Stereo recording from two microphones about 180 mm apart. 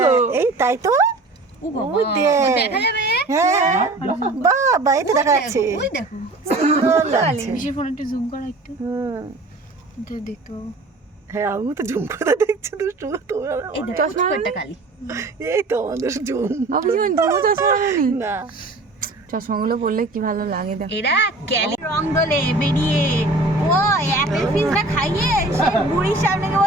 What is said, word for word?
এই তাই তো দেখা যাবে। হ্যাঁ বাবা এই তো দেখা যাচ্ছে, ওই দেখো সুন্দর লাগছে। বিশের ফোন একটু জুম করা একটু, হুম এটা দেখতে পাবো। হ্যাঁ আমি তো জুম করে দেখছি দুষ্টু, তোমরা এই চশমা একটা কালি, এই তো আমাদের জুম। আপনি জীবন জুম চশমা নেই না, চশমাগুলো পরলে কি ভালো লাগে। দেখো এরা ক্যালি রং দলে বেরিয়ে ও অ্যাপেল ফিজটা খাইয়ে সে বুড়ির সামনে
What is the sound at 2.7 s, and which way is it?
Speech, 65° left (ahead or behind).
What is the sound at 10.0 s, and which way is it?
Speech, 50° left (ahead or behind).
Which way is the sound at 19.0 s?
50° right (ahead or behind).